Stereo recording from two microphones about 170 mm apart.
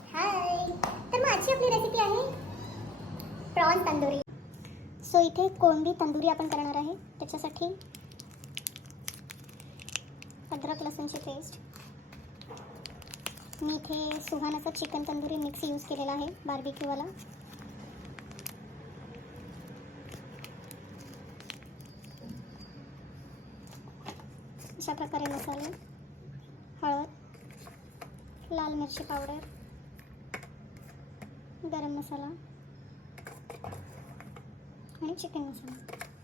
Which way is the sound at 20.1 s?
Centre (ahead or behind).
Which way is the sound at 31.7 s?
40° left (ahead or behind).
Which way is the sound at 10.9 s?
10° left (ahead or behind).